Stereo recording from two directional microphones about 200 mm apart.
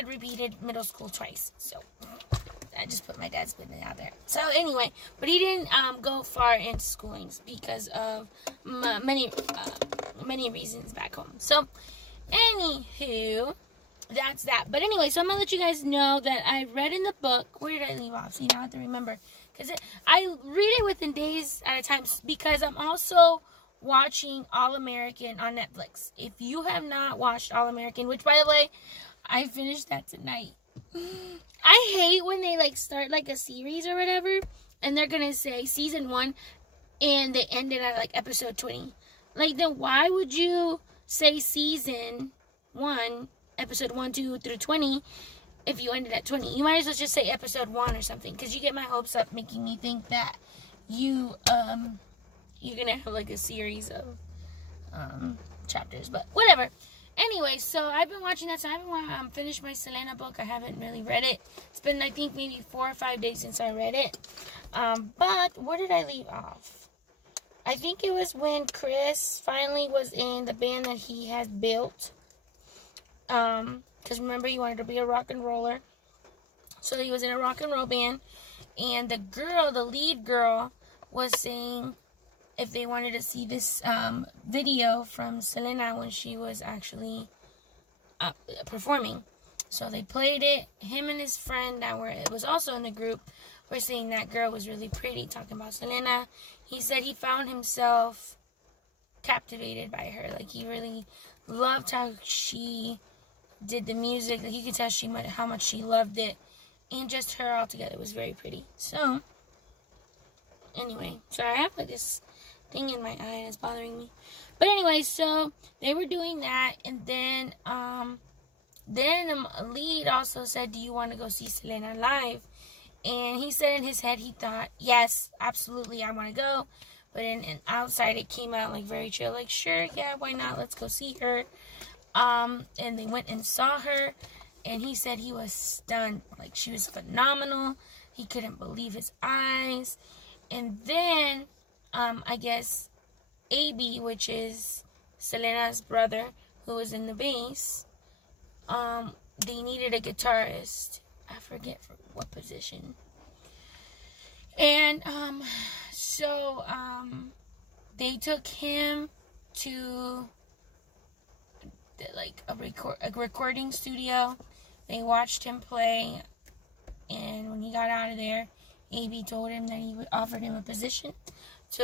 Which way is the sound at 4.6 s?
5° left (ahead or behind).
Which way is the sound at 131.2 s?
15° left (ahead or behind).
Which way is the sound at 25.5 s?
10° left (ahead or behind).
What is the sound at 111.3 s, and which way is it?
A woman's voice, 5° left (ahead or behind).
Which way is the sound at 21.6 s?
10° left (ahead or behind).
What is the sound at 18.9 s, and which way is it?
A woman's voice, 15° left (ahead or behind).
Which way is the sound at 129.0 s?
5° left (ahead or behind).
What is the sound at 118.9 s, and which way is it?
Speech, 10° left (ahead or behind).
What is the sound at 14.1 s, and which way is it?
A woman's voice, 5° left (ahead or behind).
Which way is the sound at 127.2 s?
10° left (ahead or behind).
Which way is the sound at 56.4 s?
10° left (ahead or behind).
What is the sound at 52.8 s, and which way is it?
Speech, 5° left (ahead or behind).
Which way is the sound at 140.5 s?
10° left (ahead or behind).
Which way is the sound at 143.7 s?
10° left (ahead or behind).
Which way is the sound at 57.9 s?
5° left (ahead or behind).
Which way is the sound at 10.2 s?
5° left (ahead or behind).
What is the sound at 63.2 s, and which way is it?
Speech, 10° left (ahead or behind).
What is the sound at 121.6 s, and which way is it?
Speech, 10° left (ahead or behind).